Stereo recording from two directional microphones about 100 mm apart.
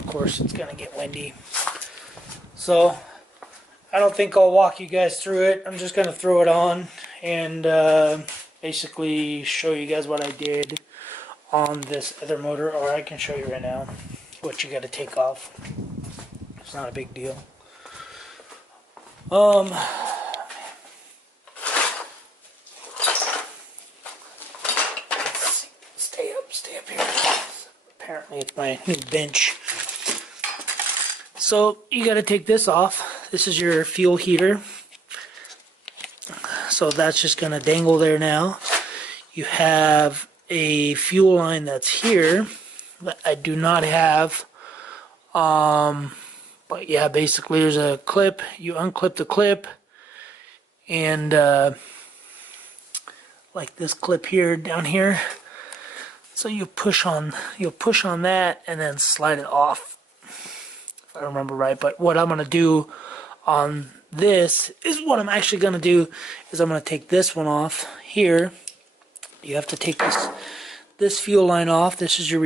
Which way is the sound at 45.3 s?
10° right (ahead or behind).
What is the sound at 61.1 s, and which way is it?
Speech, 5° left (ahead or behind).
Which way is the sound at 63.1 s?
5° right (ahead or behind).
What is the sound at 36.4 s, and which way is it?
Speech, 10° right (ahead or behind).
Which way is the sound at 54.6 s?
10° right (ahead or behind).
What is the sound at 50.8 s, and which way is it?
Speech, 10° right (ahead or behind).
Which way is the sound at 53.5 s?
15° right (ahead or behind).